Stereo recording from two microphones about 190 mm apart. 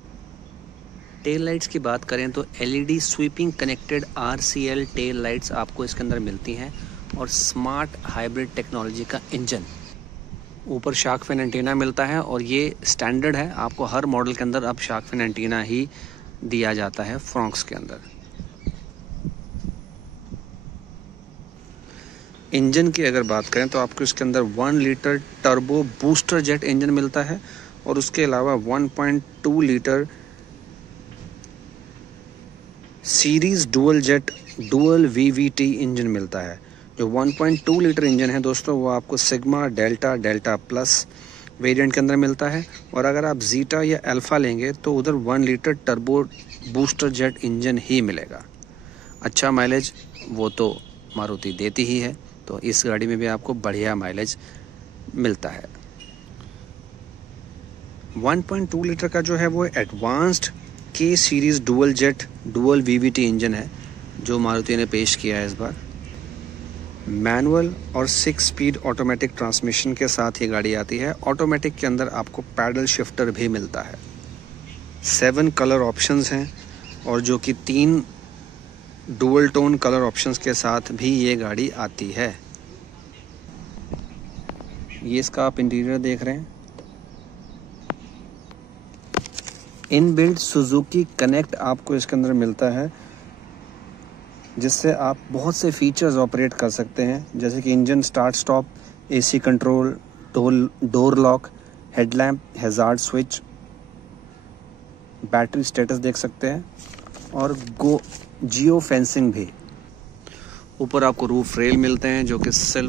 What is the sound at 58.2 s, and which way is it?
Speech, centre (ahead or behind).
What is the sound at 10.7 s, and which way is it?
Speech, 5° right (ahead or behind).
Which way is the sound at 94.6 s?
15° right (ahead or behind).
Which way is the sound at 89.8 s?
15° right (ahead or behind).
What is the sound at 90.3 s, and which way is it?
Speech, 15° right (ahead or behind).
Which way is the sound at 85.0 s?
5° right (ahead or behind).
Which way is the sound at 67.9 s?
5° left (ahead or behind).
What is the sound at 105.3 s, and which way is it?
Speech, 15° right (ahead or behind).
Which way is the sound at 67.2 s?
5° left (ahead or behind).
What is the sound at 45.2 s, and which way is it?
Speech, 5° left (ahead or behind).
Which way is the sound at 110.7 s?
5° right (ahead or behind).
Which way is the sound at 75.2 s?
Centre (ahead or behind).